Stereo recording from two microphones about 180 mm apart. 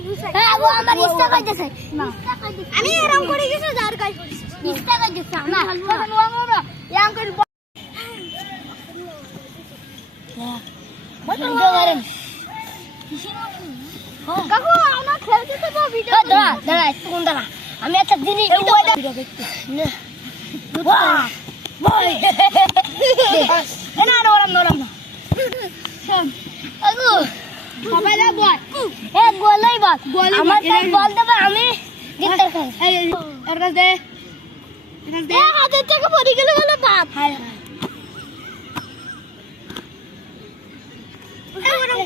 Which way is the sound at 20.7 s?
10° left (ahead or behind).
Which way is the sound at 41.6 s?
40° left (ahead or behind).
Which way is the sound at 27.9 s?
50° left (ahead or behind).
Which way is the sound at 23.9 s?
20° left (ahead or behind).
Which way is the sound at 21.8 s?
30° left (ahead or behind).